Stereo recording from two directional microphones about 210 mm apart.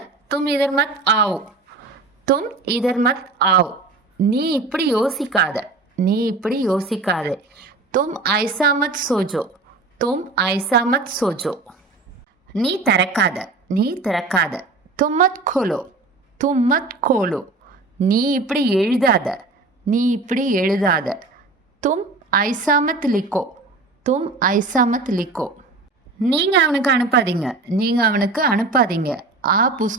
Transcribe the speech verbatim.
தும் இதர் மத் ஆவ், தும் இதர் மத் ஆவ், நீ இப்படி யோசிக்காத, நீ இப்படி யோசிக்காத. தும் ஐசா மத் சோஜோ, தும் ஐசா மத் சோஜோ, நீ திறக்காத, நீ திறக்காத. தும் மத் கோலோ, தும் மத் கோலோ, நீ இப்படி எழுதாத, நீ இப்படி எழுதாத. தும் ஐசா மத் லிக்கோ, தும் ஐசா மத் லிக்கோ, நீங்க அவனுக்கு அனுப்பாதீங்க, நீங்க அவனுக்கு அனுப்பாதீங்க. ஆப்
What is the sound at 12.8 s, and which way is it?
A woman's voice, 55° right (ahead or behind).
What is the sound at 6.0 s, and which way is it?
A woman's voice, 45° right (ahead or behind).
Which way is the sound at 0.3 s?
50° right (ahead or behind).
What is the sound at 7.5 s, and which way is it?
A woman's voice, 45° right (ahead or behind).